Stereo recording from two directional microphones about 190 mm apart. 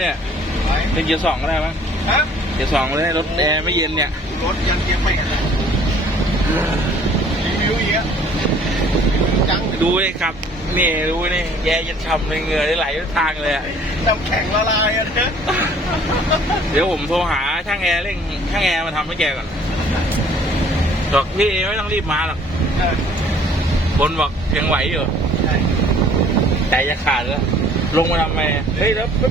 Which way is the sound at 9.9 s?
5° right (ahead or behind).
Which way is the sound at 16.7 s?
5° right (ahead or behind).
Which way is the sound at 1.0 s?
Centre (ahead or behind).